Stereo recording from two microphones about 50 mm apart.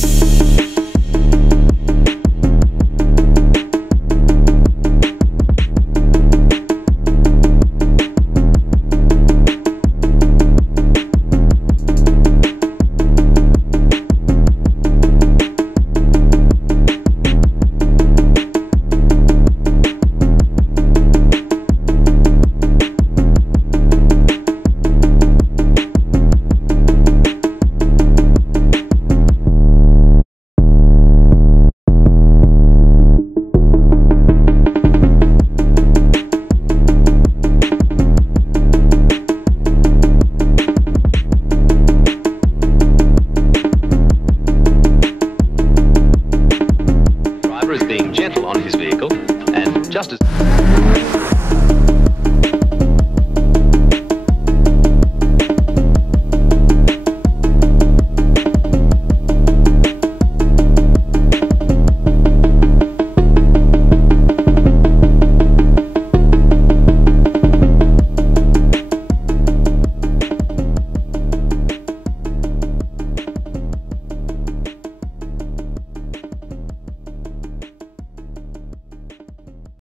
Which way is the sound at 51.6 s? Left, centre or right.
Right.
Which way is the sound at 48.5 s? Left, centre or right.
Centre.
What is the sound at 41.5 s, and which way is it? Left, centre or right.
Music, right.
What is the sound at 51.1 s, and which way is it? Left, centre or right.
Music, right.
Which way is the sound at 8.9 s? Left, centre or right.
Right.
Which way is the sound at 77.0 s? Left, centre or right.
Right.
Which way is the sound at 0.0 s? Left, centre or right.
Centre.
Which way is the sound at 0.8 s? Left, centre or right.
Right.